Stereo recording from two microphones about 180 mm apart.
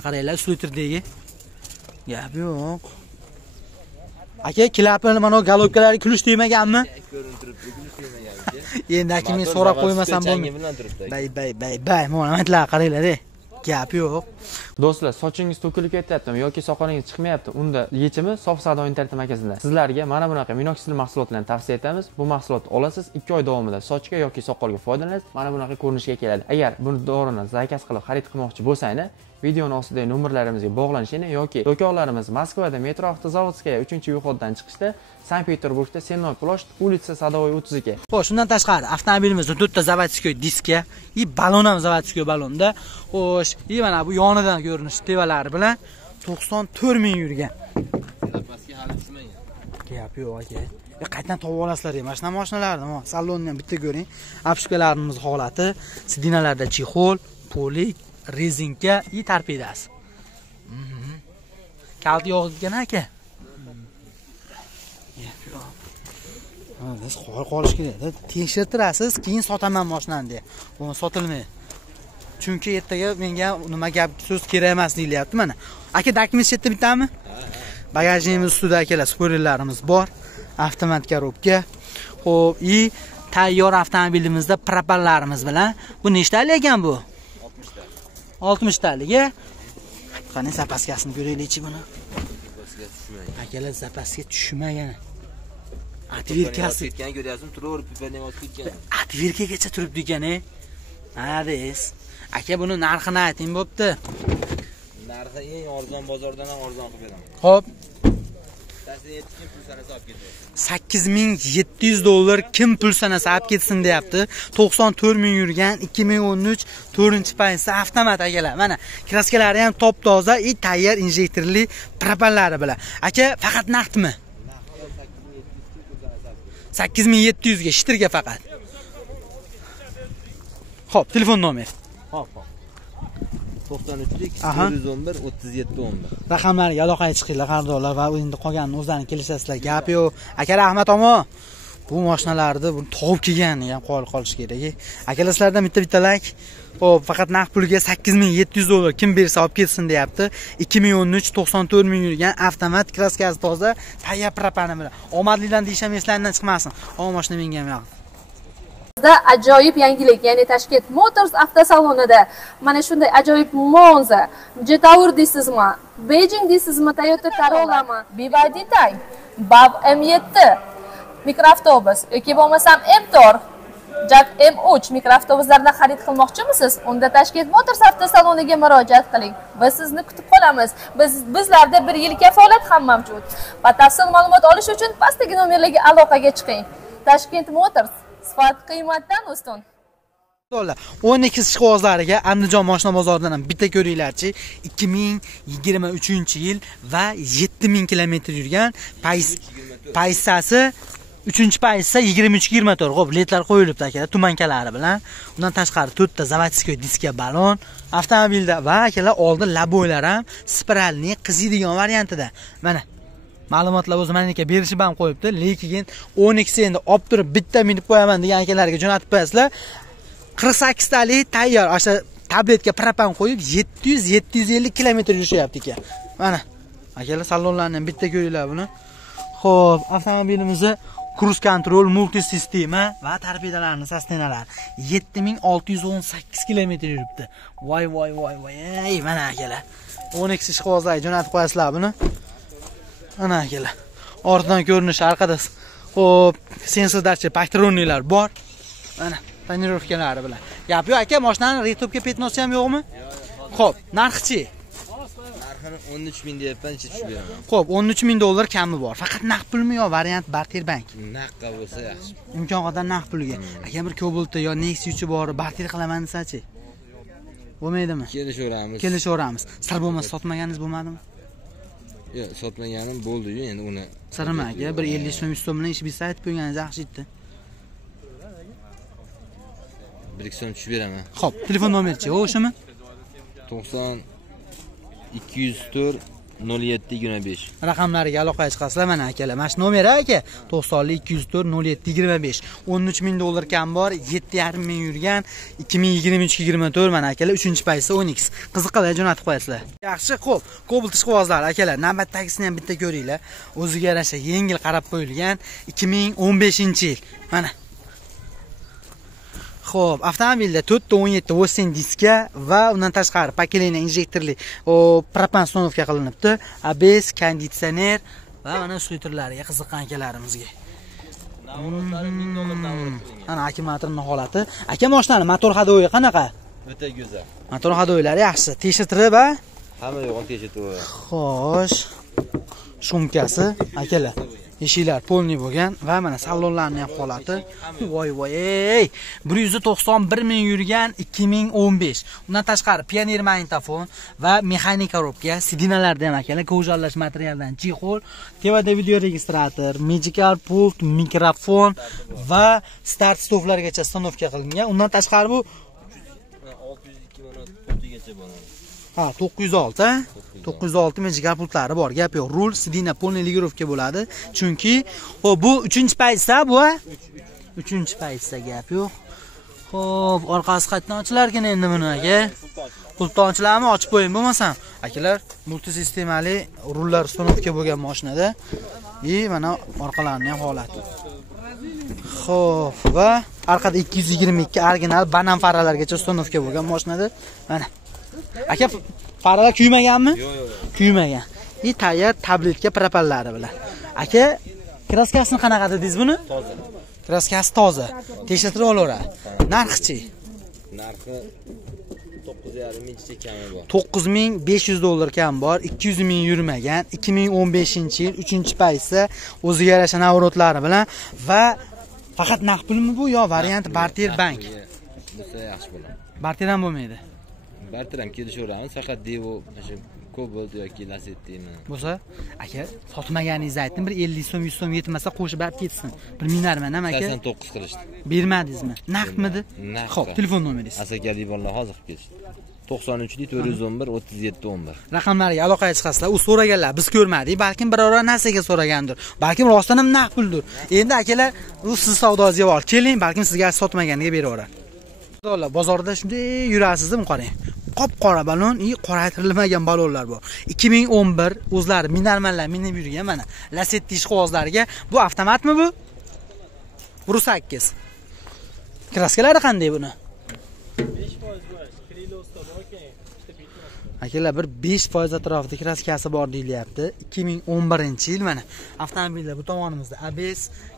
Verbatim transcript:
Qaranglar, uch litrdagi. Gap yo'q. Aka, klapani mana bu galobkalari kulish tegmaganmi? Ko'rinib turibdi, kulish tegmagan. Endi aka men so'rab qo'ymasam bo'lmaydi. Bay bay bay bay, mo'minlar qaranglar-ey. Gap yo'q. Do'stlar, sochingiz to'kilib ketyaptimi yoki soqolingiz chiqmayapti, unda yechimi Sof savdo internet markazida. Sizlarga mana bunaqa minoxidil mahsulotlarni tavsiya etamiz. Bu mahsulotni olasiz, ikki oy davomida sochga yoki soqolga foydalanasiz, mana bunaqa ko'rinishga keladi. Agar bu dorini zakaz qilib xarid qilmoqchi bo'lsangiz, videoning ostidagi nomerlarimizga bog'lanishini yoki do'konlarimiz Moskvada Metro Avtozavodskaya uchinchi yo'ldan chiqishda, Sankt-Peterburgda Sennoy ploshd, ulitsa Sadovoy o'ttiz ikki. Xo'sh, shundan tashqari avtomobilimizda to'rtta zavodskoy diska, и balon ham zavodskoy balonda. Xo'sh, и mana bu yonidan ko'rinish tevalari bilan to'qson to'rt ming yurgan. Zapasga hali tushmagan. Gap yo'q aka. E qayerdan topib olasizlar mana shu mashinalarni, ha, salonni ham bitta ko'ring. Apshkalarimiz holati, sidinalarda chexol, polik, rezinka и torpedasi. Mhm. Kalt yog'gan aka. Ha, biz qol qolish kerak. Tekshirtirasiz, keyin sotaman mashinani deb. Bu sotilmaydi. Chunki ertaga menga nima gap so'z kerak emas deyilyapti mana. Aka, dokument chetda bitami? Bagajimiz ustida akalar, spoilerlarimiz bor. Avtomat korobka. Xo'p, и tayyor avtomobilimizda propallarimiz bilan. Bu nechtalik ekan bu? oltmish talik. Qani zapaskasini ko'raylikchi buni. Zapaska tushmagan. Akalar, zapaska tushmagan. Atvirkasi ketgan ko'ryapsizmi? Turib pipadan o'tib ketgan. Atvirkagacha turibdi ekan-e. Adres. Aka, buni narxini ayting bo'pti. Narxi eng arzon bozordan ham arzon qilib beraman. Xo'p. sakkiz ming yetti yuz dollar kim pul sanasa olib ketsin deyapti. to'qson to'rt ming yurgan ikki ming o'n uch to'rtinchi paytda avtomat akalar. Mana kraskalari ham top toza, и tayyor injektorli propallari bilan. Aka, faqat naqdmi? sakkiz ming yetti yuz ga shitirga faqat. Xo'p, telefon nomer. Xo'p, xo'p. to'qson uch to'rt yuz o'n bir o'ttiz yetti o'n bir. Raqamlarga aloqaga chiqinglar qardoqlar va endi qolganini o'zlaringiz kelishasizlar. Gap yo'q. Aka, rahmat omo. Bu mashinalarni buni topib kelgani ham qol qolish kerak. Akalar, sizlardan bitta-bitta like. Xo'p, faqat naqd pulga sakkiz ming yetti yuz dollar kim bersa olib ketsin deyapti. ikki ming o'n uch to'qson to'rt ming yurgan avtomat, kraskasi toza, tayyor propani bilan. Omadlilarni deyishim eslaridan chiqmasin. O mashina menga ham yoqdi. Ajoyib yangilik, ya'ni Tashkent Motors avtosalonida mana shunday ajoyib Monza, Jetour deysizmi, Beijing deysizmi, Toyota Corolla'mi, B Y D Tang, B A V M yetti mikroavtobus yoki bo'lmasam M to'rt, Jack M uch mikroavtobuslardan xarid qilmoqchimisiz? Unda Tashkent Motors avtosaloniga murojaat qiling. Biz sizni kutib qolamiz. Biz bizlarda bir yil kafolat ham mavjud. Batafsil ma'lumot olish uchun pastdagi nomerlarga aloqaga chiqing. Tashkent Motors sifat qiymatdan ustun. o'n ikki ishqibozlariga Andijon mashina bozoridan ham bitta ko'ringlarchi. ikki ming yigirma uchinchi yil va yetti ming kilometr yurgan paysasi uchinchi paysa yigirma uch yigirma to'rt. Xo'p, ledlar qo'yilibdi akalar, tumankalari bilan. Undan tashqari to'rtta zavodskoy diska balon avtomobilda va akalar oldin laboylar ham spiralli qiziydigan variantida. Mana ma'lumotlar o'zi menga berishib ham qo'yibdi, lekin o'n ikki endi olib turib bitta minib qo'yaman degan akalarga jo'natib qo'yasizlar. qirq sakkiz talik tayyor, o'sha tabletga propan qo'yib yetti yuz yetti yuz ellik kilometr yurishyapti ekan. Mana akalar, salonlarni ham bitta ko'ringlar buni. Xo'p, avtomobilimizni cruise control, multi sistema va torpedalarning sostenalari yetti ming olti yuz o'n sakkiz kilometr yuribdi. Voy voy voy voy. Ey, mana akalar. o'n ikki ishqibozlarga jo'natib qo'yasizlar buni. Ana akalar. Ortidan ko'rinish, orqada. Xo'p, sensor datchik, paktronliklar bor. Mana tonirovkalari bilan. Gap yo'q aka, mashinaning retobga petnosi ham yo'qmi? Xo'p, narxi-chi? Narxini o'n uch ming deyapman, ichib beraman. Xo'p, o'n uch ming dollar kami bor. Faqat naqd pulmi yo variant barter bank? Naqdga bo'lsa yaxshi. Imkon qadar naqd pulga. Aka bir Cobalt yo Nexus bor, barter qilaman desa-chi? Bo'lmaydimi? Kelishaveramiz. Kelishaveramiz. Sir bo'lmasa sotmaganingiz bo'lmadimi? Yo'q, sotmaganim bo'ldi-yu, endi uni. Sirmi aka, bir ellik so'm yuz so'm bilan ish bitsa aytib qo'yganingiz yaxshi edi. bir ikki so'm tushib beraman. Xo'p, telefon nomeri-chi? O'shimi? to'qson ikki yuz to'rt nol yetti yigirma besh. Raqamlariga aloqaga chiqasizlar mana akalar. Mana shu nomer aka to'qson ikki yuz to'rt nol yetti yigirma besh. o'n uch ming dollar kam bor, yetti yarim ming yurgan ikki ming yigirma uch yigirma to'rt mana akalar uchinchi paysi o'n x. Qiziqadi jo'natib qo'yasizlar. Yaxshi, xo'p. Cobalt ishqibozlar akalar, navbatdagisini ham bitta ko'ringlar. O'ziga yarasha yengil qarab qo'yilgan ikki ming o'n beshinchi yil. Mana Xo'p, avtomobilda to'rt o'n yetti Vossen diska va undan tashqari pokoleniya injektorli o propan uстановка qilinibdi. A B S, konditsioner va mana suytirlariga qiziqqan akalarimizga. Ana akkumulyatorning holati. Aka mashinani motor hadoyi qanaqa? O'ta go'zal. Motor hadoylari yaxshi. Tekshirtirib va hamma yo'g'ini tekshirtirib. Xo'sh. Shumkasi akalar. Eshiklar polni bo'lgan va mana salonlarning ham holati. Voy voy ey, bir yuz to'qson bir ming yurgan ikki ming o'n besh. Undan tashqari pioner magnitofon va mexanik korobka, sidinalarda ham akalar ko'jalash materialdan chexol, tevada video registrator, magical pult, mikrofon va start stoplargacha stanovka qilingan. Undan tashqari bu olti yuz ikki minut pultigacha bo'ladi. Ha, to'qqiz yuz olti, to'qqiz yuz olti magical pultlari bor. Gap yo'q. Rul, sidina polni ligirovka bo'ladi. Chunki xo'p, bu uchinchi paysa bu. uchinchi paysa gap yo'q. Xo'p, orqasi qayerdan ochilar ekan endi buni aka? Pultonchilarni ochib qo'ying bo'lmasam. Akalar, multisistemali rullar uстановка bo'lgan mashinada. И mana orqalarining holati. Xo'p, va orqada ikki yuz yigirma ikki original banan faralargacha uстановка bo'lgan mashinada. Mana aka, faralar kuymaganmi? Yo'q, yo'q. Kuymagan. И tayyor tabletka propallari bilan. Aka, kraskasini qanaqa dedingiz buni? Toza. Kraskasi toza. Tekshirtirib olaveradi. Narxi-chi? Narxi to'qqiz yarim mingcha kami bor. to'qqiz ming besh yuz dollar kam bor, ikki yuz ming yurmagan, ikki ming o'n beshinchi yil uchinchi paysa o'ziga yarasha navrotlari bilan va faqat naqd pulmi bu yo variant barter bank? Bo'lsa yaxshi bo'ladi. Barter ham bo'lmaydi. Barter ham kelishaveramiz, faqat Devo, o'sha Cobalt yoki Lacettimi. Bo'lsa, aka, sotmaganingizni aytdim, bir ellik so'm, yuz so'm yetmasa qo'shib berib ketsin. Bir minarman ham aka. sakson to'qqiz qilishdi. Bermadingizmi? Naqdmidi? Xo'p, telefon nomeringiz. Asakali bolalar hozir qilib ketishdi. to'qson uch to'rt yuz o'n bir o'ttiz yetti o'n bir. Raqamlarga aloqaga chiqasizlar. U so'raganlar biz ko'rmadik, balkim biror narsaga so'ragandir. Balkim rostdan ham naqd puldir. Endi akalar, u siz savdozga bor. Keling, balkim sizga sotmaganiga beraveradi. Do'stlar, bozorda shunday yurasizmi, qarang. Qop-qora balon, i qoraytirilmagan balonlar bor. ikki ming o'n bir o'zlari minarmanlar minib yurgan mana Lacetti ishqibozlariga. Bu avtomatmi bu? bir sakkiz. Kraskalari qanday buni? besh foiz bor, krilosda bor ekan, bitta bitmas. Akalar, bir besh foiz atrofida kraskasi bor deyilyapti. ikki ming o'n birinchi yil mana avtomobillar bu tomonimizda A B S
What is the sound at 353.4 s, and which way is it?
Speech, 45° left (ahead or behind).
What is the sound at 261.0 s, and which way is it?
Speech, 80° left.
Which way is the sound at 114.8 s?
15° left (ahead or behind).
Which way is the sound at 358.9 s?
45° left (ahead or behind).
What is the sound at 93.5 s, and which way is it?
Speech, 30° right (ahead or behind).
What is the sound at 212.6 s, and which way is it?
A man's voice, 20° right (ahead or behind).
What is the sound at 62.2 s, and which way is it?
Speech, 35° left (ahead or behind).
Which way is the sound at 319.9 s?
5° right (ahead or behind).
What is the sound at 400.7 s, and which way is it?
Speech, 40° right (ahead or behind).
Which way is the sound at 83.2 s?
Centre (ahead or behind).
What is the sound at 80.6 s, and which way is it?
Speech, 20° left (ahead or behind).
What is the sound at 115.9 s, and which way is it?
Speech, 25° left (ahead or behind).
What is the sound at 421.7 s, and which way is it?
A man's voice, 5° right (ahead or behind).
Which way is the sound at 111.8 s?
5° right (ahead or behind).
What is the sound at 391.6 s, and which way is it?
Speech, 10° left (ahead or behind).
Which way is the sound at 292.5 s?
10° left (ahead or behind).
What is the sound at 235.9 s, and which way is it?
Speech, 30° right (ahead or behind).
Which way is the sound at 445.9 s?
20° left (ahead or behind).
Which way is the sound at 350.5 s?
50° left (ahead or behind).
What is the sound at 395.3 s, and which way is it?
Speech, 25° left (ahead or behind).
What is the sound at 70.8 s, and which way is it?
Speech, 20° left (ahead or behind).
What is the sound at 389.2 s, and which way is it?
Speech, 40° left (ahead or behind).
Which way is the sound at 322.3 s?
5° left (ahead or behind).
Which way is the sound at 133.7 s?
45° right (ahead or behind).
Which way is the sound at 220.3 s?
10° left (ahead or behind).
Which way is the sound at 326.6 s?
40° right (ahead or behind).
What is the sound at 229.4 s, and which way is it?
Speech, 35° left (ahead or behind).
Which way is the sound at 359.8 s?
20° left (ahead or behind).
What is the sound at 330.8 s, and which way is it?
Speech, 25° left (ahead or behind).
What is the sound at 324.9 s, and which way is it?
Speech, 35° left (ahead or behind).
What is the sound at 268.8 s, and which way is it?
Speech, 10° left (ahead or behind).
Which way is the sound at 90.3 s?
35° left (ahead or behind).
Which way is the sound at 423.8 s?
10° right (ahead or behind).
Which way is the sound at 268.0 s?
65° left (ahead or behind).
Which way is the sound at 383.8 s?
25° left (ahead or behind).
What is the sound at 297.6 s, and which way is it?
Speech, centre (ahead or behind).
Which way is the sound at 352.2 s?
40° left (ahead or behind).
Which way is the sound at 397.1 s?
25° left (ahead or behind).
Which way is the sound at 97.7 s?
45° left (ahead or behind).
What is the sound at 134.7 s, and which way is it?
Speech, 60° right (ahead or behind).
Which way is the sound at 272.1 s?
65° left (ahead or behind).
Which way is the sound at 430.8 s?
45° left (ahead or behind).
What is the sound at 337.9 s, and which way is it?
Speech, 10° left (ahead or behind).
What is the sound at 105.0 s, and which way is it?
Speech, 55° left (ahead or behind).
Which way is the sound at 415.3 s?
50° left (ahead or behind).